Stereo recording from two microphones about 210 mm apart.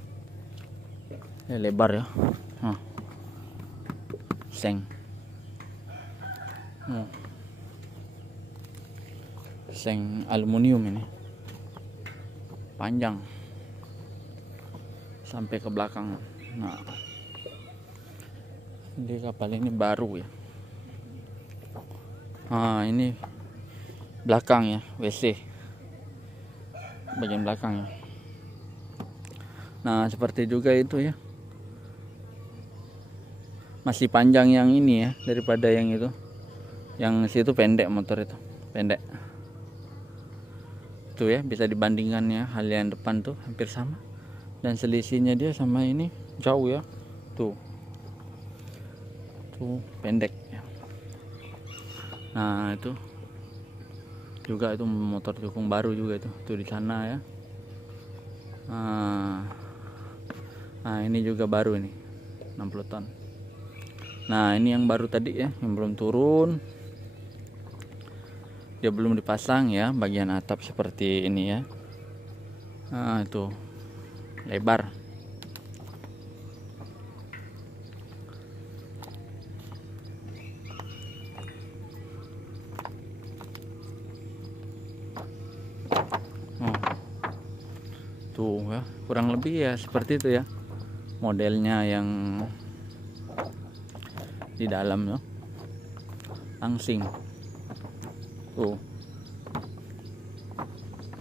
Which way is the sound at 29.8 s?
5° right (ahead or behind).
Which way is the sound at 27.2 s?
5° left (ahead or behind).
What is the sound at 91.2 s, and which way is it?
Speech, 10° right (ahead or behind).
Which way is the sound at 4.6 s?
5° right (ahead or behind).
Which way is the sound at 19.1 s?
25° right (ahead or behind).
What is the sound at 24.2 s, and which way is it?
Speech, centre (ahead or behind).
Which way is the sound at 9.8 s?
20° right (ahead or behind).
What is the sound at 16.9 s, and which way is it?
Wild animals, 60° right (ahead or behind).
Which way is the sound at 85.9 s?
20° right (ahead or behind).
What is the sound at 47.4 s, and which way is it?
Speech, 5° left (ahead or behind).